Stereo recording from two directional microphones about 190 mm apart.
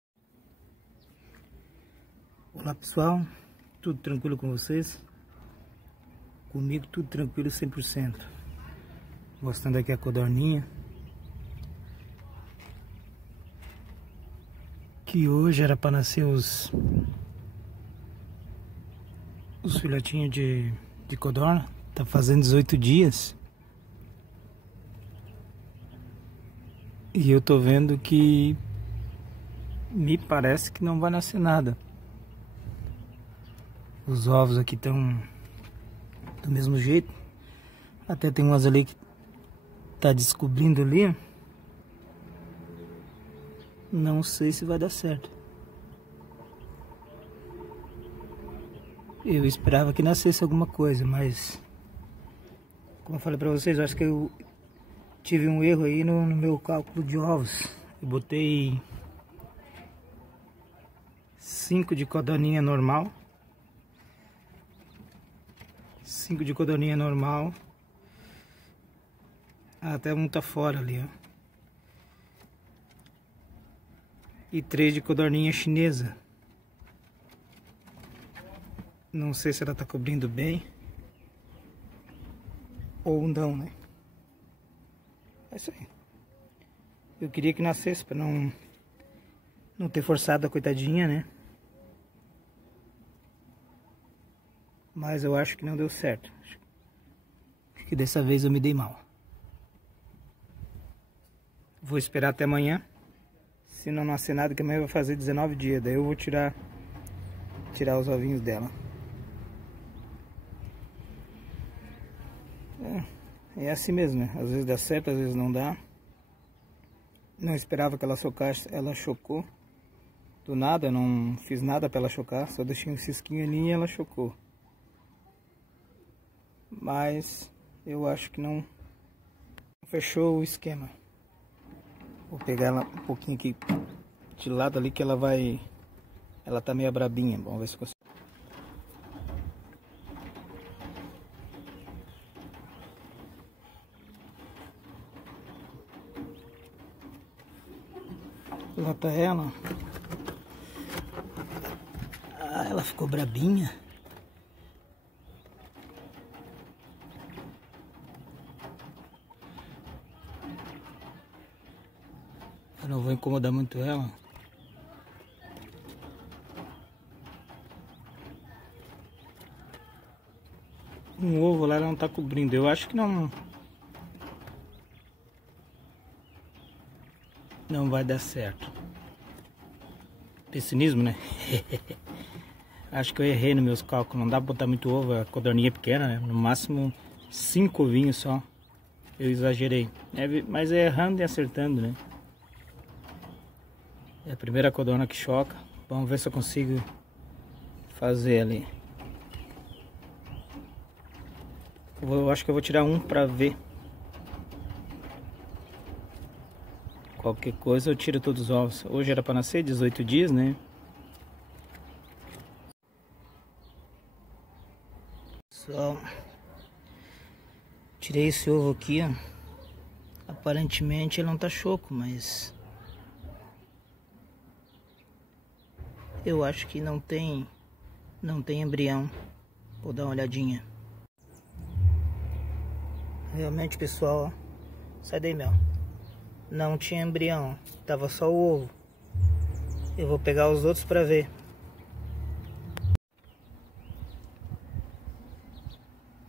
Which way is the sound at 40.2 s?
30° right (ahead or behind).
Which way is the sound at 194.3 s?
Centre (ahead or behind).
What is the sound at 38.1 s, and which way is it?
Speech, 20° right (ahead or behind).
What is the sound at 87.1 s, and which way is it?
Speech, 10° right (ahead or behind).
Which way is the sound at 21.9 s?
45° right (ahead or behind).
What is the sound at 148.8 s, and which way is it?
Speech, centre (ahead or behind).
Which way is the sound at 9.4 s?
15° right (ahead or behind).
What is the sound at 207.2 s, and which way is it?
Speech, centre (ahead or behind).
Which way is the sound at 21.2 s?
25° right (ahead or behind).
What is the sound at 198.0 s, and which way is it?
Speech, centre (ahead or behind).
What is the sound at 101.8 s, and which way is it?
A man's voice, 5° right (ahead or behind).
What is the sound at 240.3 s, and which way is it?
Speech, centre (ahead or behind).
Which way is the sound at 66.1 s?
Centre (ahead or behind).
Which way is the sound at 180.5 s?
Centre (ahead or behind).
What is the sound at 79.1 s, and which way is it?
Speech, 5° right (ahead or behind).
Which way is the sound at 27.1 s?
45° right (ahead or behind).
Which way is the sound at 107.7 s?
15° right (ahead or behind).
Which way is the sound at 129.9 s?
10° right (ahead or behind).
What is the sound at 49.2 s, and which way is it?
Speech, 40° right (ahead or behind).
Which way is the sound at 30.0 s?
10° right (ahead or behind).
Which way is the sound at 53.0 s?
5° right (ahead or behind).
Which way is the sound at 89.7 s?
5° right (ahead or behind).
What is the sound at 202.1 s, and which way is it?
Speech, centre (ahead or behind).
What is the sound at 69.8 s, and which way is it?
Speech, 5° right (ahead or behind).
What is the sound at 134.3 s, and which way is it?
Speech, 10° right (ahead or behind).